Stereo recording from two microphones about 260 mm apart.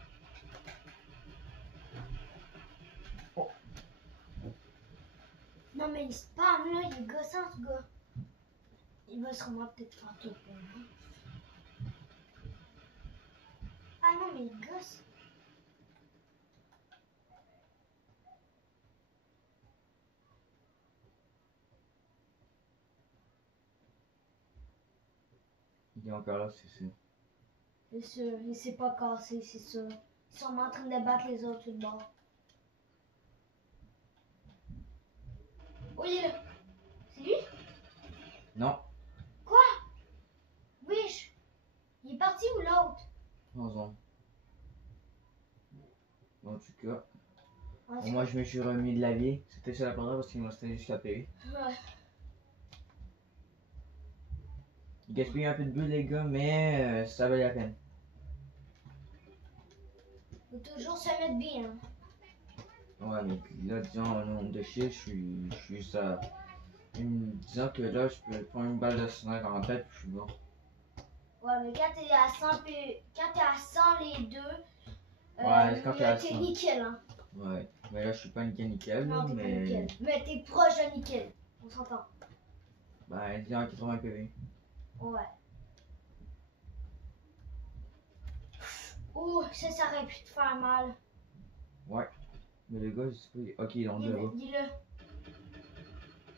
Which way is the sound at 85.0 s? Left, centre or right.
Right.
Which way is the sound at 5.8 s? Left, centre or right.
Right.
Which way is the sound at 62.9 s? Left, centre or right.
Right.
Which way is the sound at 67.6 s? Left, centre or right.
Right.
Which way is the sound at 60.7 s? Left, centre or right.
Right.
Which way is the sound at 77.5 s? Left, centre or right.
Right.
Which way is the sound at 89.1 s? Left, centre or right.
Right.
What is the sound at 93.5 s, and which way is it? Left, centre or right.
Speech, right.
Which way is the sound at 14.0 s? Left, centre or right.
Right.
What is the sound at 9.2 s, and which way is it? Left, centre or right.
A child's voice, right.